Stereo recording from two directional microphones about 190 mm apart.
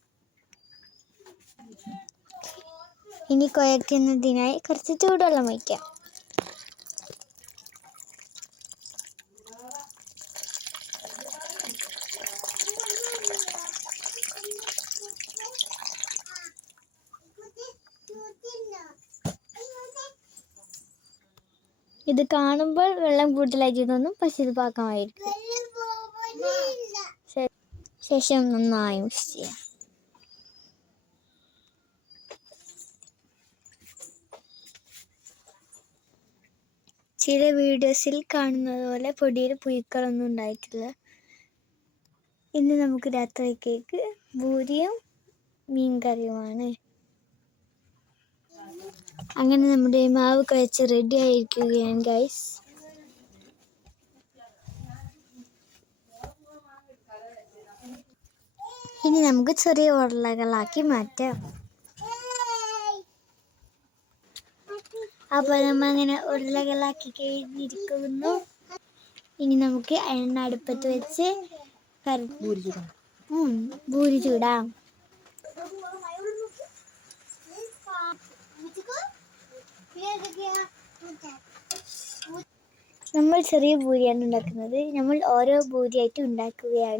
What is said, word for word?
ഇനി കുഴക്കുന്നതിനായി കുറച്ച് ചൂടുവെള്ളം ഒഴിക്കാം. ഇത് കാണുമ്പോൾ വെള്ളം കൂടുതലായിട്ട് തോന്നും, പക്ഷെ ഇത് പാകമായിരിക്കും. ശേഷം നന്നായി മിക്സ് ചെയ്യാം. ചില വീഡിയോസിൽ കാണുന്നത് പോലെ പൊടിയിൽ പുഴുക്കളൊന്നും ഉണ്ടായിട്ടില്ല. ഇന്ന് നമുക്ക് രാത്രിക്കേക്ക് പൂരിയും മീൻ കറിയുമാണ്. അങ്ങനെ നമ്മുടെ മാവ് കുഴച്ച് റെഡി ആയിരിക്കുകയാണ് ഗൈസ്. ഇനി നമുക്ക് ചെറിയ ഉരുളകളാക്കി മാറ്റാം. അപ്പോൾ നമ്മൾ അങ്ങനെ ഉരുളകളാക്കി കഴിഞ്ഞിരിക്കുന്നു. ഇനി നമുക്ക് എണ്ണ അടുപ്പത്ത് വെച്ച് പൂരി ചൂടാം. നമ്മൾ ചെറിയ പൂരിയാണ് ഉണ്ടാക്കുന്നത്. നമ്മൾ ഓരോ പൂരിയായിട്ട് ഉണ്ടാക്കുകയാണ്.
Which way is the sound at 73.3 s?
5° right (ahead or behind).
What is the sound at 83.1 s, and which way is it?
A child's voice, 10° right (ahead or behind).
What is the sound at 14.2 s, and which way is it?
Water, 10° right (ahead or behind).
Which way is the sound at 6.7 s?
25° right (ahead or behind).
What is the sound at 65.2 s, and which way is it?
Speech, 10° left (ahead or behind).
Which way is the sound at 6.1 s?
30° right (ahead or behind).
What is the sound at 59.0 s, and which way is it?
Speech, 20° left (ahead or behind).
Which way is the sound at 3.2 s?
20° left (ahead or behind).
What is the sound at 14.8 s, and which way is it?
Water, 30° right (ahead or behind).